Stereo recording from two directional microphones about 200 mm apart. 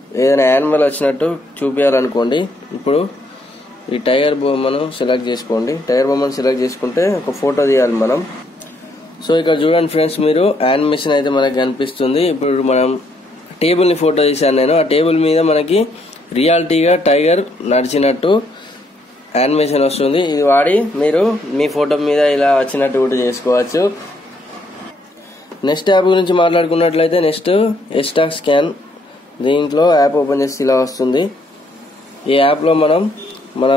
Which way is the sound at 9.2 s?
20° left (ahead or behind).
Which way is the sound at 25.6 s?
20° left (ahead or behind).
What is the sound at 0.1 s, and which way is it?
Speech, 15° left (ahead or behind).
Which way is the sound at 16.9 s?
30° left (ahead or behind).